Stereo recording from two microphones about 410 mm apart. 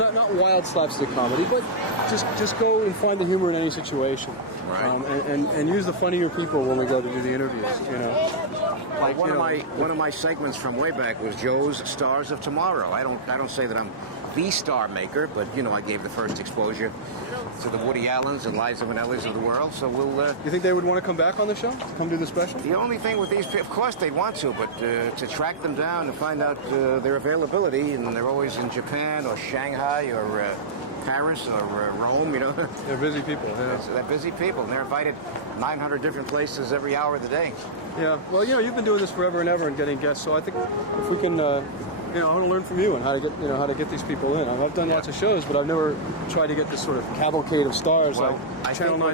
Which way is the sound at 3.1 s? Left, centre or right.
Centre.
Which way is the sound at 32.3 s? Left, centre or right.
Right.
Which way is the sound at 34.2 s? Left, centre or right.
Right.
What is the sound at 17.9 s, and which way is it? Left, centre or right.
Speech, right.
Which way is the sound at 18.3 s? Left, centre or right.
Right.